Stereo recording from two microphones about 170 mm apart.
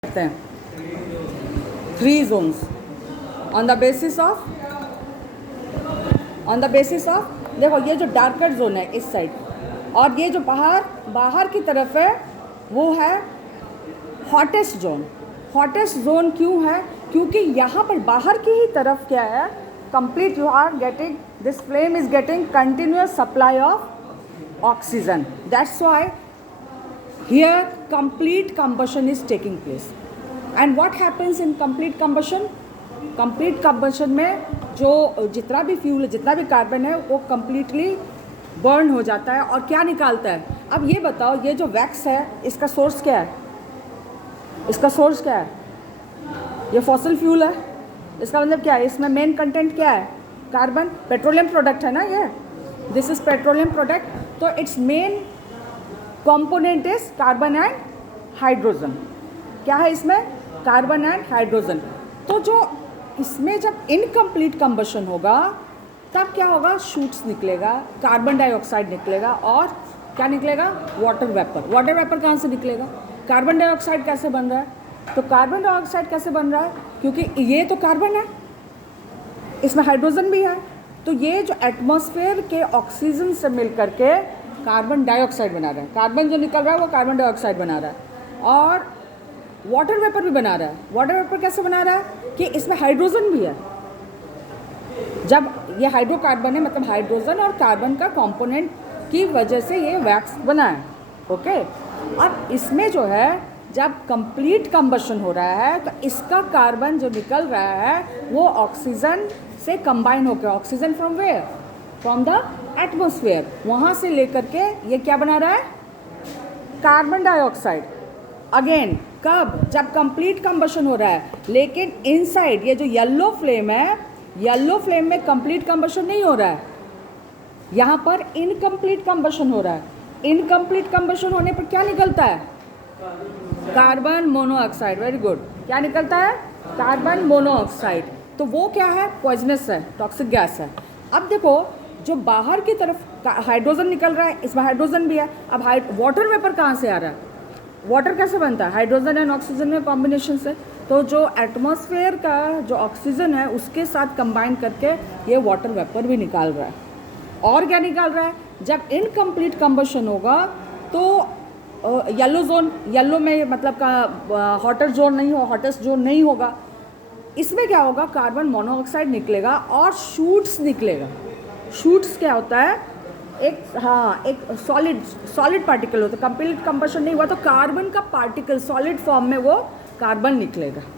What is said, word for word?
हैं three zones on the basis of on the basis of देखो ये जो डार्कर जोन है इस साइड, और ये जो बाहर बाहर की तरफ है वो है हॉटेस्ट जोन। हॉटेस्ट जोन क्यों है? क्योंकि यहाँ पर बाहर की ही तरफ क्या है, complete you are getting this flame is getting continuous supply of oxygen, that's why here complete combustion is taking place. And what happens in complete combustion? complete combustion में जो जितना भी फ्यूल जितना भी कार्बन है वो completely बर्न हो जाता है और क्या निकालता है। अब ये बताओ, ये जो वैक्स है इसका सोर्स क्या है? इसका सोर्स क्या है? ये फॉसिल फ्यूल है। इसका मतलब क्या है? इसमें मेन कंटेंट क्या है? कार्बन। पेट्रोलियम प्रोडक्ट है ना ये, दिस इज पेट्रोलियम प्रोडक्ट। तो it's main component is carbon and hydrogen. क्या है इसमें? Carbon and hydrogen. तो जो इसमें जब इनकम्प्लीट कंबशन होगा तब क्या होगा? शूट्स निकलेगा, कार्बन डाइऑक्साइड निकलेगा और क्या निकलेगा? Water vapour. वाटर वेपर कहाँ से निकलेगा? कार्बन डाइऑक्साइड कैसे बन रहा है? तो कार्बन डाइऑक्साइड कैसे बन रहा है? क्योंकि ये तो कार्बन है, इसमें हाइड्रोजन भी है, तो ये जो एटमॉस्फेयर के ऑक्सीजन से मिल करके कार्बन डाइऑक्साइड बना रहा है। कार्बन जो निकल रहा है वो कार्बन डाइऑक्साइड बना रहा है और वाटर वेपर भी बना रहा है। वाटर वेपर कैसे बना रहा है? कि इसमें हाइड्रोजन भी है। जब ये हाइड्रोकार्बन है, मतलब हाइड्रोजन और कार्बन का कंपोनेंट की वजह से ये वैक्स बना है। ओके, अब इसमें जो है जब कंप्लीट कंबशन हो रहा है तो इसका कार्बन जो निकल रहा है वो ऑक्सीजन से कंबाइन होकर, oxygen from where? From the atmosphere, वहाँ से लेकर के ये क्या बना रहा है? Carbon dioxide. अगेन कब? जब कंप्लीट कंबशन हो रहा है। लेकिन इनसाइड ये जो येलो फ्लेम है, येलो फ्लेम में कंप्लीट कंबशन नहीं हो रहा है, यहाँ पर इनकम्प्लीट कंबशन हो रहा है। इनकम्प्लीट कंबशन होने पर क्या निकलता है? Carbon monoxide. Very good. क्या निकलता है? Carbon monoxide. तो वो क्या है? पॉइजनस है, टॉक्सिक गैस है। अब देखो जो बाहर की तरफ हाइड्रोजन निकल रहा है, इसमें हाइड्रोजन भी है। अब वाटर वेपर कहाँ से आ रहा है? वाटर कैसे बनता है? हाइड्रोजन एंड ऑक्सीजन में कॉम्बिनेशन से। तो जो एटमॉस्फेयर का जो ऑक्सीजन है उसके साथ कंबाइन करके ये वाटर वेपर भी निकाल रहा है। और क्या निकाल रहा है? जब इनकम्प्लीट कंबशन होगा तो येलो जोन, येलो में मतलब का हॉटर जोन नहीं हो, हॉटेस्ट जोन नहीं होगा। इसमें क्या होगा? कार्बन मोनोऑक्साइड निकलेगा और शूट्स निकलेगा। शूट्स क्या होता है? एक हाँ एक सॉलिड सॉलिड पार्टिकल होता है। कंप्लीट कंबशन नहीं हुआ तो कार्बन का पार्टिकल सॉलिड फॉर्म में वो कार्बन निकलेगा।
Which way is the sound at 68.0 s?
45° left (ahead or behind).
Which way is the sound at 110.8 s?
45° left (ahead or behind).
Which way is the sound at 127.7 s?
35° left (ahead or behind).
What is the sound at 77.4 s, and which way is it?
A woman's voice, 35° left (ahead or behind).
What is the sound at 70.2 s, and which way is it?
A woman's voice, 40° left (ahead or behind).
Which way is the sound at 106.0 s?
30° left (ahead or behind).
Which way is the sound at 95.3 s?
25° left (ahead or behind).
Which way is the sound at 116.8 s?
30° right (ahead or behind).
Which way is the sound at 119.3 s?
35° left (ahead or behind).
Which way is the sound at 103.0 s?
35° left (ahead or behind).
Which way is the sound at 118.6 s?
25° left (ahead or behind).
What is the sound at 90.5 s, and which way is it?
A woman's voice, 30° left (ahead or behind).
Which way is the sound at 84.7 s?
35° left (ahead or behind).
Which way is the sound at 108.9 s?
30° left (ahead or behind).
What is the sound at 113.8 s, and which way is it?
A woman's voice, 35° left (ahead or behind).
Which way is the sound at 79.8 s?
30° left (ahead or behind).